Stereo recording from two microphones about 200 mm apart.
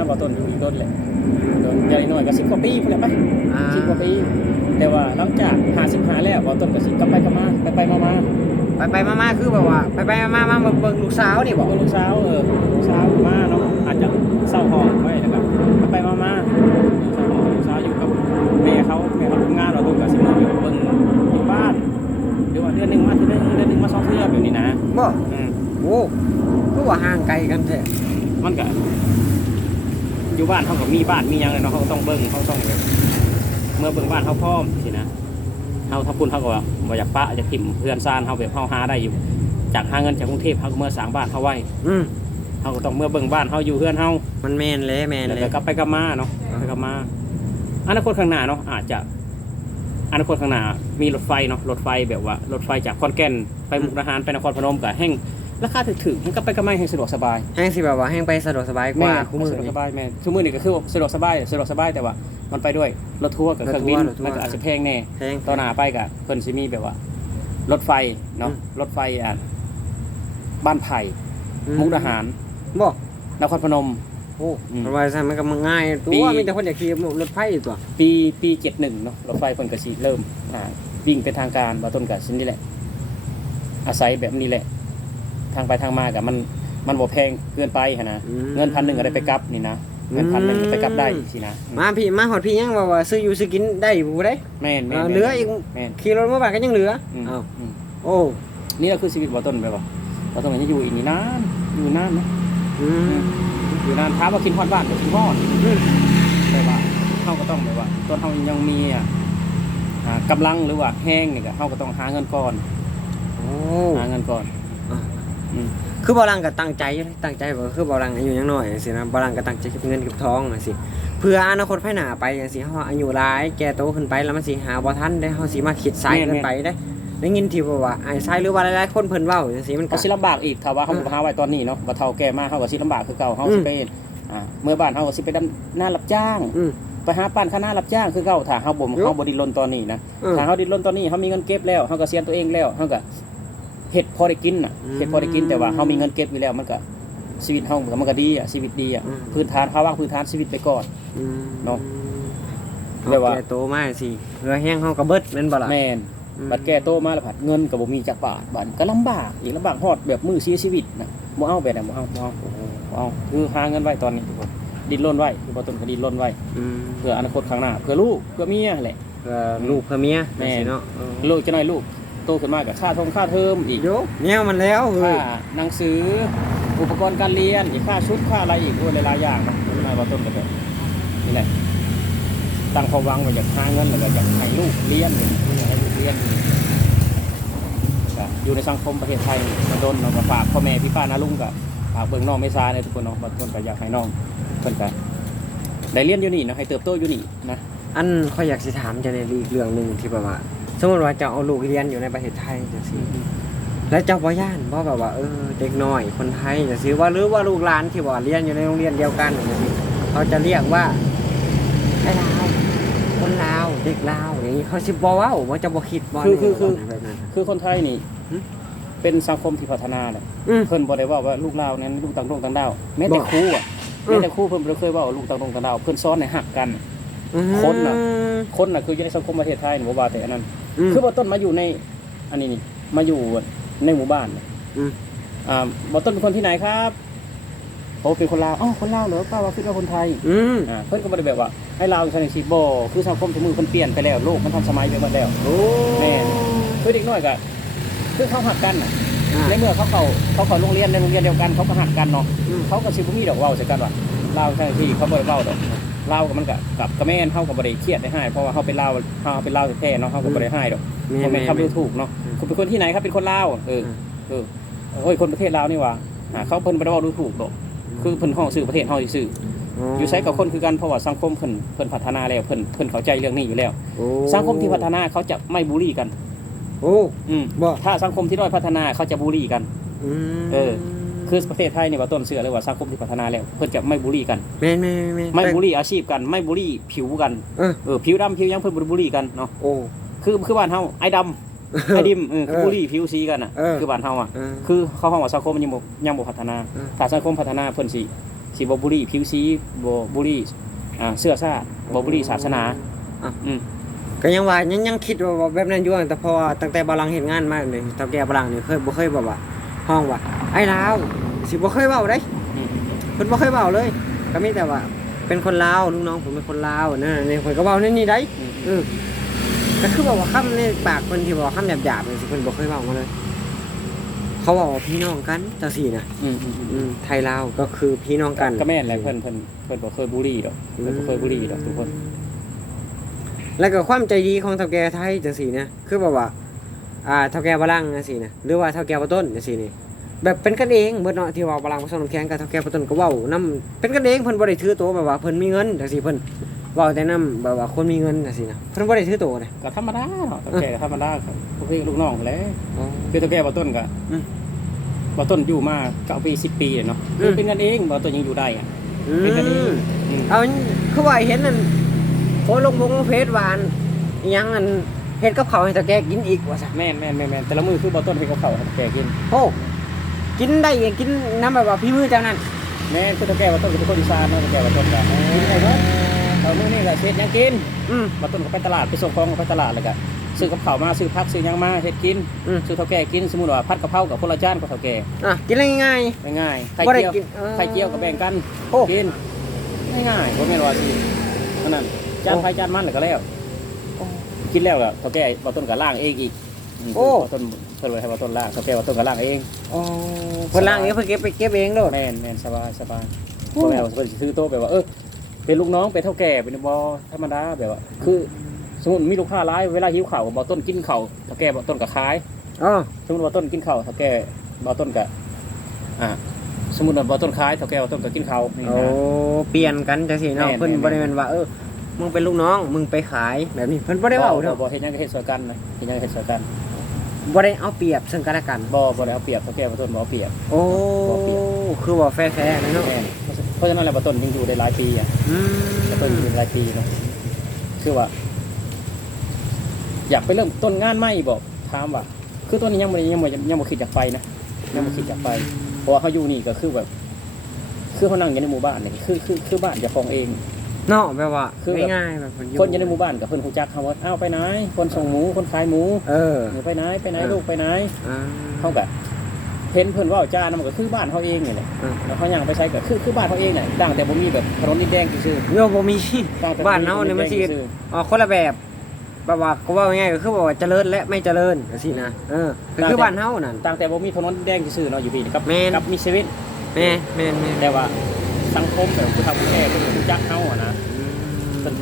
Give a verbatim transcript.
บ่ต้นอยู่ต้นแหละโดนใหญ่หน่อยก็สิบกว่าปีพุ่นแหละไปสิบกว่าปีแต่ว่าหลังจากห้าสิบห้าแล้วบ่ต้นก็สิกลับไปกลับมาไปไปมามาไปไปมามาคือแบบว่าไปไปมามามาเบิ่งลูกสาวนี่บ่ลูกสาวเออลูกสาวมาเนาะอาจจะเศร้าห้องไว้นะครับไปไปมามาเศร้าห้องลูกสาวอยู่กับแม่เขาแม่เขาทำงานเราต้นก็สิมาอยู่เบิ่งอยู่บ้านหรือว่าเดือนนึงมาทีนึงเดือนนึงมาสองเทื่อแบบนี้นะบ่อือโอ้คือว่าห่างไกลกันแท้มันก็อยู่บ้านเขาก็มีบ้านมีอย่างเลยเนาะเขาต้องเบิ่งเขาต้องเมื่อเบิ่งบ้านเขาพร้อมสินะเขาถ้าพุ่นเขาก็บ่อยากปะจะถิ่มเพื่อนซ่านเขาแบบเขาหาได้อยู่จากหาเงินจากกรุงเทพเขาเมื่อสร้างบ้านเขาไว้อืมเขาก็ต้องเมื่อเบิ่งบ้านเขาอยู่เพื่อนเขามันแมนเลยแมนเลยกลับไปกลับมาเนาะไปกลับมาอนาคตข้างหน้าเนาะอาจจะอนาคตข้างหน้ามีรถไฟเนาะรถไฟแบบว่ารถไฟจากขอนแก่นไปมุกดาหารไปนครพนมกับแห่งราคาถึงๆแห่งกลับไปกลับมาแห่งสะดวกสบายแห่งสิแบบว่าแห่งไปสะดวกสบายกว่าคู่มือสะดวกสบายแม่คู่มือนี่ก็คือสะดวกสบายสะดวกสบายแต่ว่ามันไปด้วยรถทัวร์กับเครื่องบินมันก็อาจจะแพงแน่ต่อหน้าไปกับเพิ่นสิมีแบบว่ารถไฟเนาะรถไฟอ่ะบ้านไผ่มุกดาหารบ่นครพนมโอ้มันว่าซั่นมันก็ง่ายตัวมีแต่คนอยากขี่รถไฟตัวปีปีเจ็ดสิบเอ็ดเนาะรถไฟเพิ่นก็สิเริ่มอ่าวิ่งเป็นทางการบ่ต้นก็สินี่แหละอาศัยแบบนี้แหละทางไปทางมากับมันมันบ่แพงเกินไปหั่นนะเงินพันหนึ่งก็ได้ไปกลับนี่นะเงินพันหนึ่งไปกลับได้สินะมาพี่มาหอดพี่ยังว่าว่าซื้ออยู่ซื้อกินได้บ่ได้แม่นๆเหลืออีกขี่รถมาบ้านก็ยังเหลืออ้าวโอ้นี่ก็คือชีวิตบ่ต้นไปบ่บ่ต้นมันจะอยู่อีกนี่นานอยู่นานเนาะอืมอยู่นานถามว่ากินฮอดบ้านก็กินฮอดแต่ว่าเฮาก็ต้องแบบว่าต้นเฮายังมีอ่ะอ่ากำลังหรือว่าแห้งนี่ก็เฮาก็ต้องหาเงินก่อนโอ้หาเงินก่อนคือบ่ลังก็ตั้งใจอยู่ตั้งใจบ่คือบ่ลังอายุยังน้อยจังซี่นะบ่ลังก็ตั้งใจเก็บเงินเก็บทองจังซี่เพื่ออนาคตภายหน้าไปจังซี่เฮาอายุหลายแก่โตขึ้นไปแล้วมันสิหาบ่ทันได้เฮาสิมาคิดสายเกินไปได้ได้ยินที่ว่าอ้ายชายหรือว่าหลายๆคนเพิ่นเว้าจังซี่มันก็สิลำบากอีกถ้าว่าเฮาบ่หาไว้ตอนนี้เนาะบ่เฒ่าแก่มาเฮาก็สิลำบากคือเก่าเฮาสิไปอ่าเมื่อบ้านเฮาก็สิไปดำนารับจ้างไปหาปั้นคณะรับจ้างคือเก่าถ้าเฮาบ่เฮาบ่ดิ้นรนตอนนี้นะถ้าเฮาดิ้นรนตอนนี้เฮามีเงินเก็บแล้วเฮาก็เสียตัวเองแล้วเฮาก็เฮ็ดพอได้กินน่ะเฮ็ดพอได้กินแต่ว่าเฮามีเงินเก็บอยู่แล้วมันก็ชีวิตเฮามันก็ดีอ่ะชีวิตดีอ่ะพื้นฐานภาวะพื้นฐานชีวิตไปก่อนเนาะแต่ว่าแก่โตมาสิเรือแห้งเฮาก็เบิดแม่นบ่ล่ะแม่นบัดแก่โตมาแล้วผัดเงินก็บ่มีจักบาทบัดก็ลำบากอีกลำบากฮอดแบบมื้อเสียชีวิตน่ะบ่เอาแบบนั้นบ่เอาบ่เอาบ่เอาคือหาเงินไว้ตอนนี้ทุกคนดิ้นรนไว้คือบ่ต้นก็ดิ้นรนไว้เพื่ออนาคตข้างหน้าเพื่อลูกเพื่อเมียแหละเพื่อลูกเพื่อเมียแม่เนาะลูกจะน้อยลูกโตขึ้นมากับค่าทงค่าเทอมอีกโยแนวมันแล้วค่าหนังสืออุปกรณ์การเรียนอีกค่าชุดค่าอะไรอีกหลายๆอย่างนะนายบ่ต้นก็แบบนี่แหละตั้งความหวังว่าอยากหาเงินแล้วก็อยากให้ลูกเรียนให้ลูกเรียนอยู่ในสังคมประเทศไทยมาโดนเราก็ฝากพ่อแม่พี่ป้าน้าลุงกับฝากเบิ่งน้องไม่ซาเนี่ยทุกคนเนาะบ่ต้นก็อยากให้น้องเพิ่นก็ได้เรียนอยู่นี่นะให้เติบโตอยู่นี่นะอันข้อยอยากสิถามจะในอีกเรื่องนึงที่แบบว่าสมมติว่าเจ้าเอาลูกเรียนอยู่ในประเทศไทยจังซี่แล้วเจ้าบ่ย่านบ่แบบว่าเออเด็กน้อยคนไทยจังซี่ว่าหรือว่าลูกหลานที่ว่าเรียนอยู่ในโรงเรียนเดียวกันจังซี่เขาจะเรียกว่าไอ้ลาวคนลาวเด็กลาวอย่างนี้เขาสิบ่เว้าบ่จะบ่คิดบ่คือคือคือคือคนไทยนี่เป็นสังคมที่พัฒนาแหละเพิ่นบ่ได้ว่าว่าลูกลาวนั้นลูกต่างดงต่างดาวแม้แต่ครูอ่ะแม้แต่ครูเพิ่นบ่เคยเว้าลูกต่างดงต่างดาวเพิ่นสอนให้ฮักกันคนน่ะคนน่ะคืออยู่ในสังคมประเทศไทยบ่ว่าแต่อันนั้นคือบ่ต้นมาอยู่ในอันนี้นี่มาอยู่ในหมู่บ้านอ่าบ่ต้นเป็นคนที่ไหนครับโอ้เป็นคนลาวอ๋อคนลาวเหรอป้าว่าคิดว่าคนไทยอ่าเพิ่นก็บ่ได้แบบว่าให้ลาวจังซี่บ่คือสังคมทุกมื้อเพิ่นเปลี่ยนไปแล้วโลกมันทันสมัยไปหมดแล้วโอ้แม่คือเด็กน้อยก็ คือเขาหักกันน่ะในเมื่อเขาเขาเขาเขาโรงเรียนในโรงเรียนเดียวกันเขาก็หักกันเนาะเขาก็สิบ่มีดอกเว้าใส่กันว่าลาวทั้งที่เขาบ่ได้เว้าดอกลาวกับมันกับกับกระแม่นเฮาก็บ่ได้เครียดได้ให้เพราะว่าเฮาเป็นลาวเฮาเป็นลาวแท้ๆเนาะเฮาก็บ่ได้ให้ดอกบ่แม่นคำดูถูกเนาะคุณเป็นคนที่ไหนครับเป็นคนลาวเออเออโอ้ยคนประเทศลาวนี่ว่าเขาเพิ่นบ่ได้เว้าดูถูกดอกคือเพิ่นห้องซื่อประเทศเฮาซื่ออยู่ไสกับคนคือกันเพราะว่าสังคมเพิ่นเพิ่นพัฒนาแล้วเพิ่นเพิ่นเข้าใจเรื่องนี้อยู่แล้วสังคมที่พัฒนาเขาจะไม่บูลลี่กันโอ้อืมบ่ถ้าสังคมที่ด้อยพัฒนาเขาจะบูลลี่กันอืมเออคือประเทศไทยนี่ว่าต้นเสือเลยว่าสังคมที่พัฒนาแล้วเพิ่นจะไม่บูลลี่กันแม่ๆๆไม่บูลลี่อาชีพกันไม่บูลลี่ผิวกันเออเออผิวดำผิวหยังเพิ่นบ่บูลลี่กันเนาะโอ้คือคือบ้านเฮาไอ้ดำไอ้ดิมเออคือบูลลี่ผิวสีกันน่ะคือบ้านเฮาอ่ะคือเขาเฮาว่าสังคมยังบ่ยังบ่พัฒนาถ้าสังคมพัฒนาเพิ่นสิสิบ่บูลลี่ผิวสีบ่บูลลี่อ่าเสื้อซ่าบ่บูลลี่ศาสนาอ่ะอืมก็ยังว่ายังยังคิดว่าแบบนั้นอยู่แต่พอตั้งแต่บาลังเฮ็ดงานมานี่ตาแก่บาลังนี่เคยบ่เคยบอกว่าห้องว่าไอ้ลาวสิบ่เคยเว้าได้เพิ่นบ่เคยเว้าเลยก็มีแต่ว่าเป็นคนลาวลูกน้องผมเป็นคนลาวนั่นนี่เพิ่นก็เว้าในนี่ได้เออก็คือบอกว่าคำในปากเพิ่นที่บอกคำหยาบๆนี่สิเพิ่นบ่เคยเว้ามาเลยเขาบอกว่าพี่น้องกันจังซี่น่ะอืมๆไทยลาวก็คือพี่น้องกันก็แม่นแหละเพิ่นเพิ่นเพิ่นบ่เคยบูลลี่ดอกเพิ่นบ่เคยบูลลี่ดอกทุกคนแล้วก็ความใจดีของเฒ่าแก่ไทยจังซี่นะคือแบบว่าอ่าเฒ่าแก่บาลังจังซี่นะหรือว่าเฒ่าแก่บ่ต้นจังซี่นี่แบบเป็นกันเองเบิดเนาะที่ว่าบาลังผสมน้ำแข็งกับเฒ่าแก่บ่ต้นก็เว้านำเป็นกันเองเพิ่นบ่ได้ถือตัวแบบว่าเพิ่นมีเงินจังซี่เพิ่นเว้าแต่นำแบบว่าคนมีเงินจังซี่นะเพิ่นบ่ได้ถือตัวเลยก็ธรรมดาเนาะเฒ่าแก่ก็ธรรมดาครับพวกพี่ลูกน้องแหละคือเฒ่าแก่บ่ต้นก็บ่ต้นอยู่มาเก้าปีสิบปีเนาะคือเป็นกันเองบ่ต้นยังอยู่ได้อ่ะเป็นกันเองเอาคือว่าเห็นนั่นโพสต์ลงลงเฟซหวานยังอันเฮ็ดกับข้าวให้ตาแกกินอีกว่าซั่นแม่นๆๆๆแต่ละมื้อคือบ่ต้นเฮ็ดกับข้าวให้ตาแกกินโอ้กินได้กินน้ำแบบว่าพี่มือเจ้านั่นแม่นคือตาแกบ่ต้นเป็นคนอีสานเนาะตาแกบ่ต้นก็กินได้เบิดเอามื้อนี้ก็เฮ็ดหยังกินอือบ่ต้นก็ไปตลาดไปส่งของไปตลาดแล้วก็ซื้อกับข้าวมาซื้อผักซื้อหยังมาเฮ็ดกินซื้อเฒ่าแกกินสมมุติว่าผัดกะเพรากับคนละจานกับเฒ่าแกอ่ะกินง่ายๆง่ายๆไข่เจียวไข่เจียวก็แบ่งกันกินง่ายๆบ่แม่นว่าสิอันนั้นจานไผจานมันก็แล้วกินแล้วก็เฒ่าแก่บ่ต้นก็ล้างเองอีกโอ้ต้นเพิ่นไว้ให้บ่ต้นล้างเฒ่าแก่บ่ต้นก็ล้างเองอ๋อเพิ่นล้างเองเพิ่นเก็บไปเก็บเองโลดแม่นๆสบายๆบ่แม่นเพิ่นสิซื้อโต๊ะแบบว่าเออเป็นลูกน้องเป็นเฒ่าแก่เป็นบ่ธรรมดาแบบว่าคือสมมุติมีลูกค้าหลายเวลาหิวข้าวบ่ต้นกินข้าวเฒ่าแก่บ่ต้นก็ขายอ๋อสมมุติว่าต้นกินข้าวเฒ่าแก่บ่ต้นก็อ่าสมมุติว่าบ่ต้นขายเฒ่าแก่บ่ต้นก็กินข้าวนี่นะโอ้เปลี่ยนกันจังซี่เนาะเพิ่นบ่ได้แม่นว่าเออมึงเป็นลูกน้องมึงไปขายแบบนี้เพิ่นบ่ได้เว้าเด้อบ่เฮ็ดหยังก็เฮ็ดซอยกันนะเฮ็ดหยังก็เฮ็ดซอยกันบ่ได้เอาเปรียบซึ่งกันและกันบ่บ่ได้เอาเปรียบเฒ่าแก่บ่ต้นบ่เอาเปรียบโอ้คือว่าแฟร์ๆนะเนาะเพราะฉะนั้นแล้วบ่ต้นยังอยู่ได้หลายปีอ่ะอืมบ่ต้นอยู่หลายปีเนาะคือว่าอยากไปเริ่มต้นงานใหม่บ่ถามว่าคือตัวนี้ยังบ่ยังบ่ยังบ่คิดอยากไปนะยังบ่คิดอยากไปเพราะว่าเฮาอยู่นี่ก็คือแบบคือเฮานั่งอยู่ในหมู่บ้านนี่คือคือคือบ้านเจ้าของเองเนาะแบบว่าคือง่ายๆแบบคนอยู่ในหมู่บ้านกับเพิ่นฮู้จักเฮาว่าอ้าวไปไหนคนส่งหมูคนขายหมูเออไปไหนไปไหนลูกไปไหนอ่าเฮาก็เห็นเพิ่นเว้าจ้านำก็คือบ้านเฮาเองนี่แหละแล้วเฮาย่างไปใช้ก็คือคือบ้านเฮาเองน่ะตั้งแต่บ่มีแบบถนนดินแดงซื่อๆโยบ่มีบ้านเฮานี่มันสิอ๋อคนละแบบแบบว่าก็ว่าง่ายก็คือว่าเจริญและไม่เจริญจังซี่นะเออคือบ้านเฮานั่นตั้งแต่บ่มีถนนดินแดงซื่อๆเนาะอยู่พี่กับกับมีชีวิตแม่ๆๆแต่ว่าสังคมแบบผู้เฒ่าผู้แก่เพิ่นรู้จักเฮาอ่ะนะ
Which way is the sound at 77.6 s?
20° left (ahead or behind).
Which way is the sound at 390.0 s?
15° left (ahead or behind).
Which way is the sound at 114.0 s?
15° left (ahead or behind).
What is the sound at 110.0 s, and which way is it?
Speech, 15° left (ahead or behind).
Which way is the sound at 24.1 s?
10° left (ahead or behind).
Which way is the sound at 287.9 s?
15° left (ahead or behind).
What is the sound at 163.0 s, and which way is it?
Speech, 15° left (ahead or behind).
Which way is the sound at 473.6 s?
20° left (ahead or behind).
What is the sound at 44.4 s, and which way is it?
Speech, centre (ahead or behind).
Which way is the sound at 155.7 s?
15° left (ahead or behind).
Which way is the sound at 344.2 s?
Centre (ahead or behind).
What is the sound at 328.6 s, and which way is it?
Speech, 15° left (ahead or behind).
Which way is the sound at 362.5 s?
5° left (ahead or behind).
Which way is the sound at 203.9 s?
Centre (ahead or behind).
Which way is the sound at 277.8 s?
15° left (ahead or behind).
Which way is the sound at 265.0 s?
15° left (ahead or behind).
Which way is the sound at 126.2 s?
10° left (ahead or behind).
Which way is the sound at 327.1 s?
Centre (ahead or behind).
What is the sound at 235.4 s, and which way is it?
Speech, 15° left (ahead or behind).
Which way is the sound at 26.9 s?
Centre (ahead or behind).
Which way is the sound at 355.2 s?
15° left (ahead or behind).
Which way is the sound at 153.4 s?
Centre (ahead or behind).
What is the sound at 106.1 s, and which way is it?
Vehicle, 60° left (ahead or behind).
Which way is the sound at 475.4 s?
5° left (ahead or behind).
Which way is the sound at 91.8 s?
Centre (ahead or behind).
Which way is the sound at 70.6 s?
15° left (ahead or behind).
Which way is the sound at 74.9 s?
Centre (ahead or behind).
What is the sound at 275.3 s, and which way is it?
Speech, 15° left (ahead or behind).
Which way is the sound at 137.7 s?
15° left (ahead or behind).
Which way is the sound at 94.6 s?
15° left (ahead or behind).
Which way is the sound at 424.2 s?
15° left (ahead or behind).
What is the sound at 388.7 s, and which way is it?
Speech, centre (ahead or behind).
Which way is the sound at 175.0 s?
15° left (ahead or behind).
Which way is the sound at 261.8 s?
15° left (ahead or behind).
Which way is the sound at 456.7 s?
20° left (ahead or behind).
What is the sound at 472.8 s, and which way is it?
Speech, 20° left (ahead or behind).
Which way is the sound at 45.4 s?
10° left (ahead or behind).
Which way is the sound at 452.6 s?
20° left (ahead or behind).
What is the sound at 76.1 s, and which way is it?
Speech, 15° left (ahead or behind).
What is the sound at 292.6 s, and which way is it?
Speech, 10° left (ahead or behind).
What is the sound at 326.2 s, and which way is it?
Speech, 15° left (ahead or behind).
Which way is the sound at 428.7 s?
15° left (ahead or behind).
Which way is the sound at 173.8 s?
Centre (ahead or behind).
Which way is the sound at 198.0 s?
Centre (ahead or behind).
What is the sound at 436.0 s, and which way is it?
Speech, 20° left (ahead or behind).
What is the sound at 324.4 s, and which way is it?
A man's voice, centre (ahead or behind).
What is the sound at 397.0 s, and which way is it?
Speech, 5° left (ahead or behind).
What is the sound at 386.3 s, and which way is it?
Speech, 15° left (ahead or behind).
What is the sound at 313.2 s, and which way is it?
Speech, centre (ahead or behind).